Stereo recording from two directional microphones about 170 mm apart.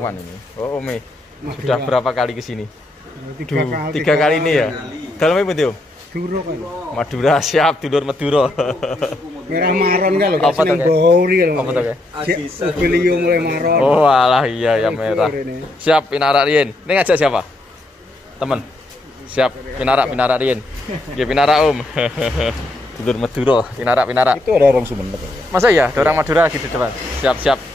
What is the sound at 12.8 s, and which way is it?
A man's voice, 70° right (ahead or behind).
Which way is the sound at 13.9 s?
5° right (ahead or behind).